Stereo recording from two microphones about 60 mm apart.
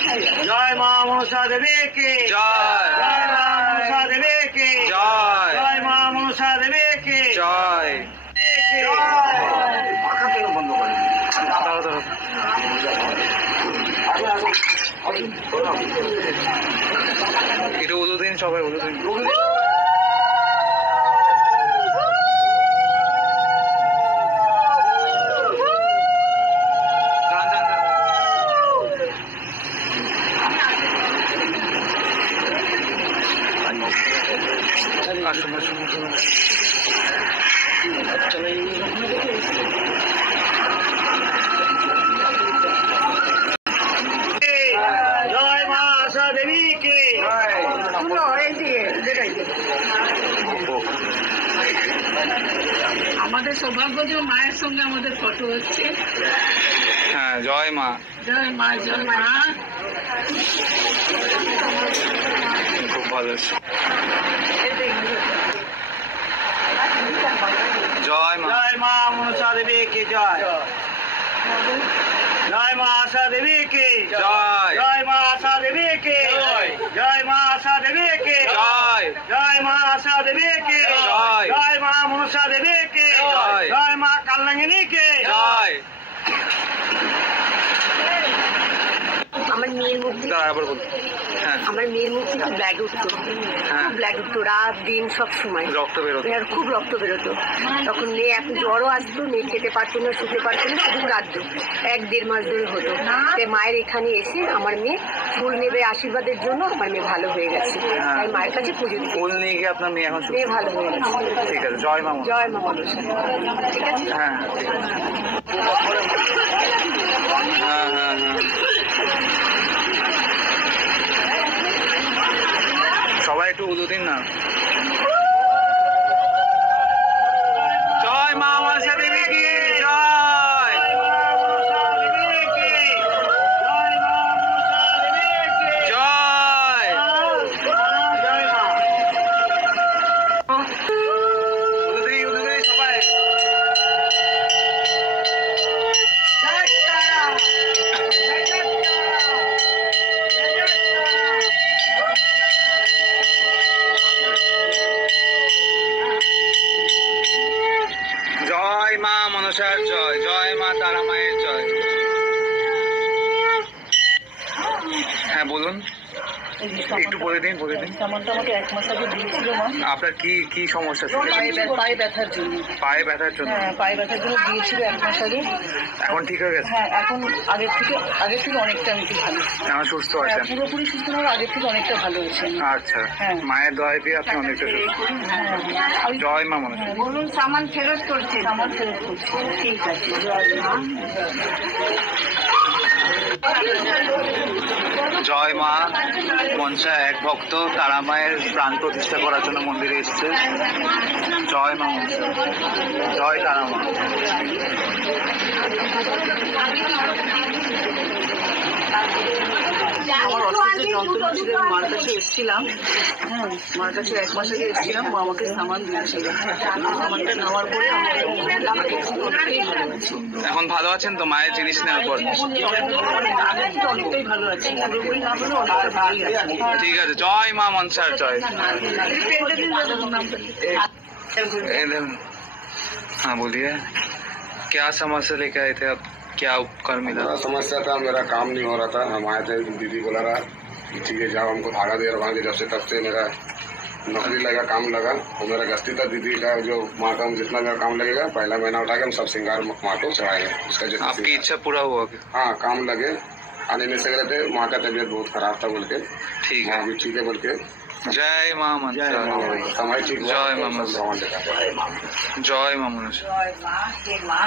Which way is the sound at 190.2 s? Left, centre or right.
Right.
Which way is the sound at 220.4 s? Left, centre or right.
Right.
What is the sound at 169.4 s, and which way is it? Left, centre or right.
Speech, right.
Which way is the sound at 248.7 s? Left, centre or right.
Centre.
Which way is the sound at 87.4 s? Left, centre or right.
Right.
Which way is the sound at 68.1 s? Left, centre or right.
Right.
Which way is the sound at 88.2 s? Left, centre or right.
Right.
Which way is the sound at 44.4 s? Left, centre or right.
Right.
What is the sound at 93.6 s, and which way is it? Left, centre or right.
A man's voice, right.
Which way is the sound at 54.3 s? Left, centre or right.
Right.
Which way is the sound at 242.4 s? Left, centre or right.
Right.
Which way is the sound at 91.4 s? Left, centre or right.
Right.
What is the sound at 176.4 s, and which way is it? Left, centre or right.
A man's voice, right.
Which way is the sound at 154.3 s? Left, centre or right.
Centre.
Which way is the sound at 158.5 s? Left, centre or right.
Centre.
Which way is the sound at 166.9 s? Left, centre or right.
Right.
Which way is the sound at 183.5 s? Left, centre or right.
Right.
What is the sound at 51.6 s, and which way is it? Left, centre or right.
Chatter, right.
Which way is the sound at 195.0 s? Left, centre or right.
Right.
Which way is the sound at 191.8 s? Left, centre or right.
Right.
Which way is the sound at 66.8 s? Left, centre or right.
Right.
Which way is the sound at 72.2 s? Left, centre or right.
Right.